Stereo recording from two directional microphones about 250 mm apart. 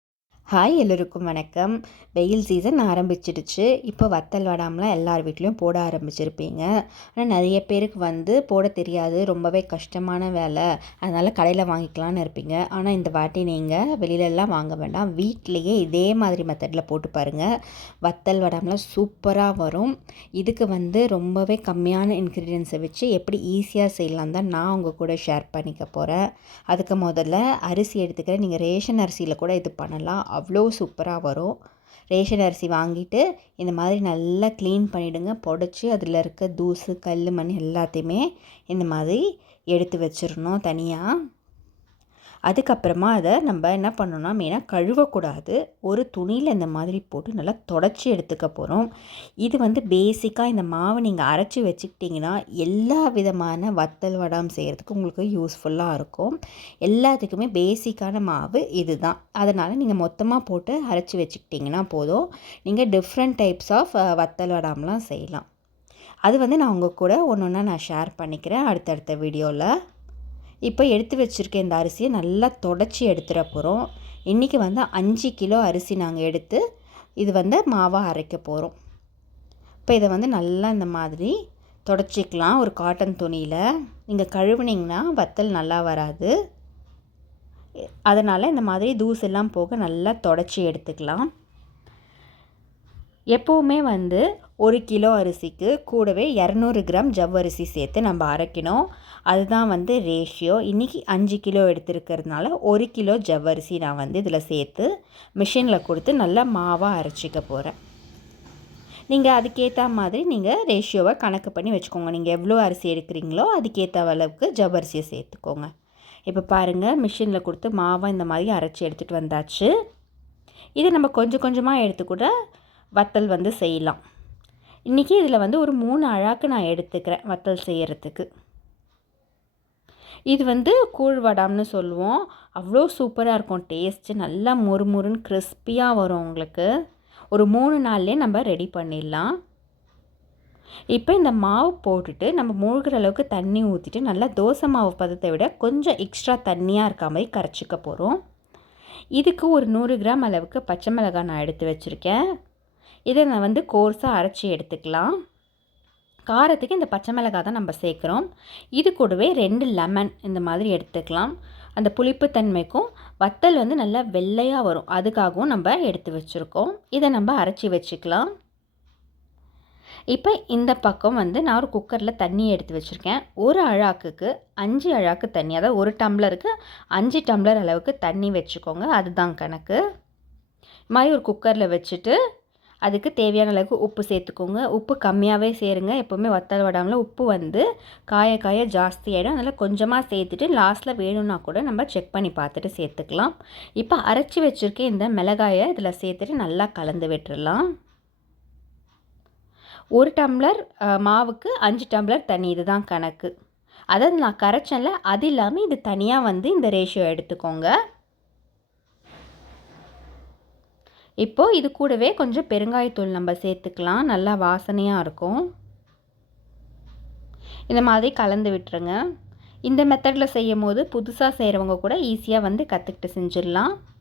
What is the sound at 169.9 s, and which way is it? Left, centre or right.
Speech, left.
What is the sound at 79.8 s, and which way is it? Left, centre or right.
A woman's voice, left.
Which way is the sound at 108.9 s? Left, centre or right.
Left.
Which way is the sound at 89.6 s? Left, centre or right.
Left.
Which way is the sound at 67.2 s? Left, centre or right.
Left.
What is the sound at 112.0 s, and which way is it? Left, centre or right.
Speech, left.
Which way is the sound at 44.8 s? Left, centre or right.
Left.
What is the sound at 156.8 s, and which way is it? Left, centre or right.
Speech, left.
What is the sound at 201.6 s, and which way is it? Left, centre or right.
A woman's voice, left.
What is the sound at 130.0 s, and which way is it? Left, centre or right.
Speech, left.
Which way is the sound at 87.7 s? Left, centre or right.
Left.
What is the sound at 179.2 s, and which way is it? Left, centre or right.
A woman's voice, left.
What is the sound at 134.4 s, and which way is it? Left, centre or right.
Speech, left.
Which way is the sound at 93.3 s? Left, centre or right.
Left.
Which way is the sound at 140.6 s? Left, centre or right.
Left.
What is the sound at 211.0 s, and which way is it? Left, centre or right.
A woman's voice, left.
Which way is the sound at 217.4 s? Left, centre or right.
Left.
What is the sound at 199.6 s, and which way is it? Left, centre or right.
Speech, left.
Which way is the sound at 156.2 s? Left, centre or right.
Left.